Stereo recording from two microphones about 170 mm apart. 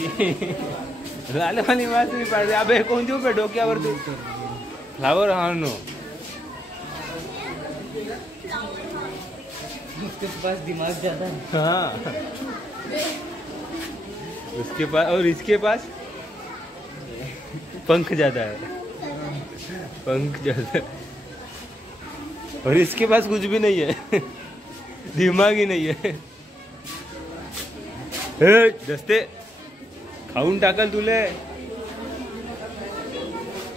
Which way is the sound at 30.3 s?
20° right (ahead or behind).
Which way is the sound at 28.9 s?
Centre (ahead or behind).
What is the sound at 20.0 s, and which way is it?
A man's voice, 5° left (ahead or behind).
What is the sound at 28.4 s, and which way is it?
Speech, 15° right (ahead or behind).